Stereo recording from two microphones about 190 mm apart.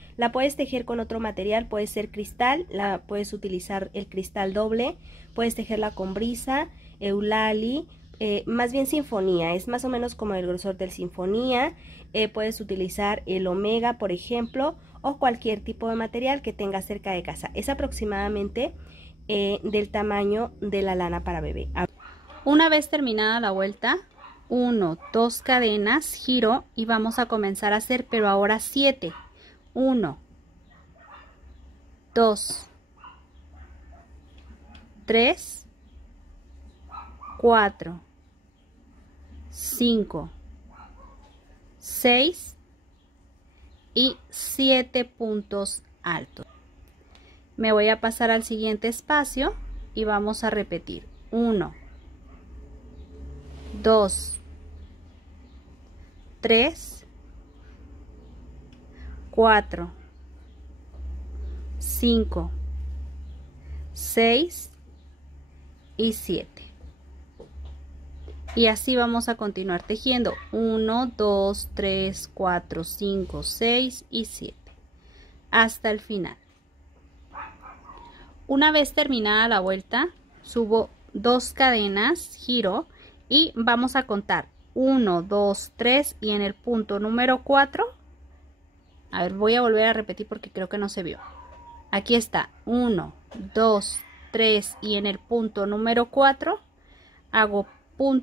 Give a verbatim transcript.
La puedes tejer con otro material, puede ser cristal, la puedes utilizar el cristal doble, puedes tejerla con brisa, eulali, eh, más bien sinfonía, es más o menos como el grosor del sinfonía. Eh, puedes utilizar el omega, por ejemplo, o cualquier tipo de material que tengas cerca de casa. Es aproximadamente eh, del tamaño de la lana para bebé. Una vez terminada la vuelta, uno, dos cadenas, giro y vamos a comenzar a hacer, pero ahora siete. uno, dos, tres, cuatro, cinco, seis y siete puntos altos. Me voy a pasar al siguiente espacio y vamos a repetir. uno, dos, tres, cuatro, cinco, seis y siete. Y así vamos a continuar tejiendo. uno, dos, tres, cuatro, cinco, seis y siete hasta el final. Una vez terminada la vuelta, subo dos cadenas, giro y vamos a contar uno, dos, tres y en el punto número cuatro, a ver, voy a volver a repetir porque creo que no se vio. Aquí está, uno, dos, tres y en el punto número cuatro hago punto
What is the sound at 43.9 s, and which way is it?
A woman's voice, 20° right (ahead or behind).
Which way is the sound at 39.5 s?
20° right (ahead or behind).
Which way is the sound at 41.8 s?
20° right (ahead or behind).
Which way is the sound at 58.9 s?
15° right (ahead or behind).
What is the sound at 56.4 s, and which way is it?
A woman's voice, 20° right (ahead or behind).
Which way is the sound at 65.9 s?
20° right (ahead or behind).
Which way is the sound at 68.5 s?
20° right (ahead or behind).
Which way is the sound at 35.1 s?
20° right (ahead or behind).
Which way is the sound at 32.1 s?
20° right (ahead or behind).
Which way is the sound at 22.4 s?
25° right (ahead or behind).